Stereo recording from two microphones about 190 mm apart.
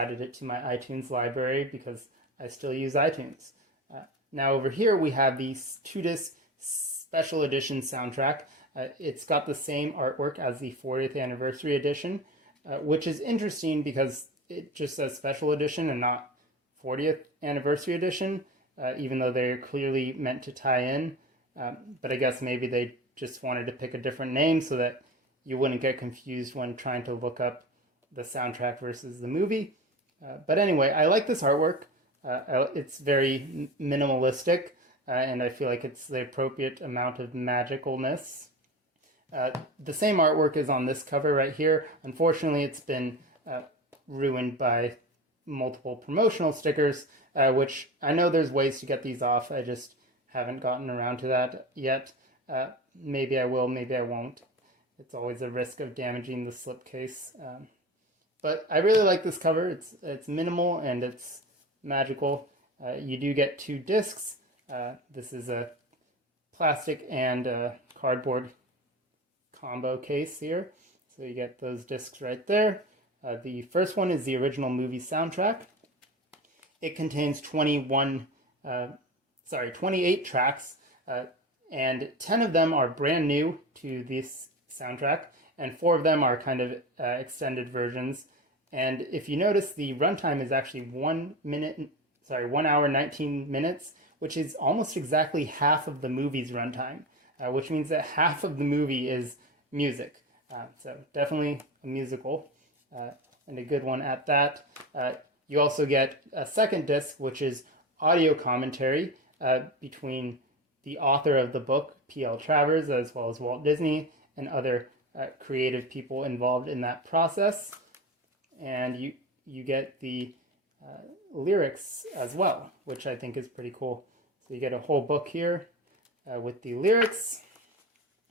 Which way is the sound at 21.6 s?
45° right (ahead or behind).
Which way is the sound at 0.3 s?
45° right (ahead or behind).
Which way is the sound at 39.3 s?
50° right (ahead or behind).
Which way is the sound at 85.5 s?
45° right (ahead or behind).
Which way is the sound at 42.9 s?
45° right (ahead or behind).